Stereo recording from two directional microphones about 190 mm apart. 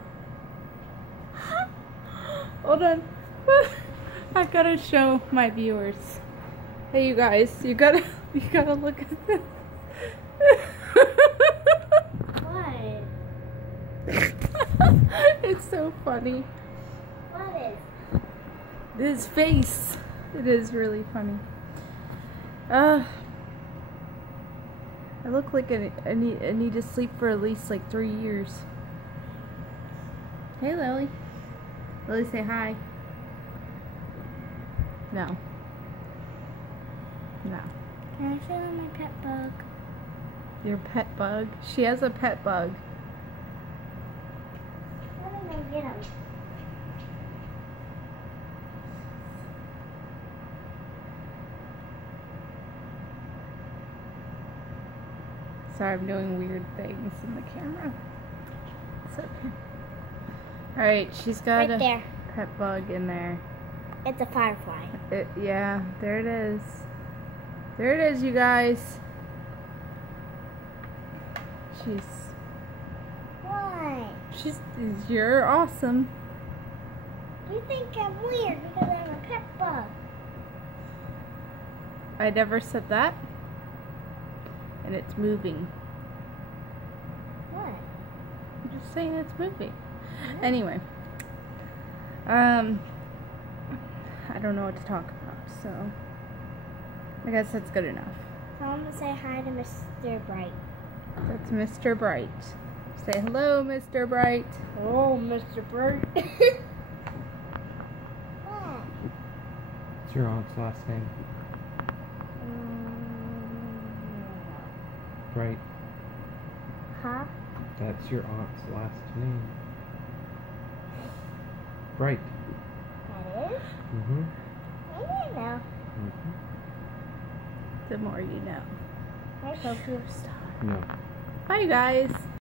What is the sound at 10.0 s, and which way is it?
Laughter, 10° right (ahead or behind).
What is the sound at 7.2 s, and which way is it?
A woman's voice, 25° right (ahead or behind).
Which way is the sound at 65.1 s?
5° right (ahead or behind).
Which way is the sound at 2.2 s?
20° right (ahead or behind).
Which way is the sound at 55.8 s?
15° right (ahead or behind).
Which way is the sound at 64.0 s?
55° right (ahead or behind).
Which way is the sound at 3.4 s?
25° right (ahead or behind).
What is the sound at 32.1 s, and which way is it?
Speech, 15° right (ahead or behind).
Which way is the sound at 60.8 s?
30° right (ahead or behind).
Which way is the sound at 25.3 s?
20° right (ahead or behind).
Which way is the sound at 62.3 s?
5° right (ahead or behind).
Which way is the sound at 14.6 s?
20° right (ahead or behind).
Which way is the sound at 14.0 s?
15° right (ahead or behind).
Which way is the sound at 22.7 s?
25° right (ahead or behind).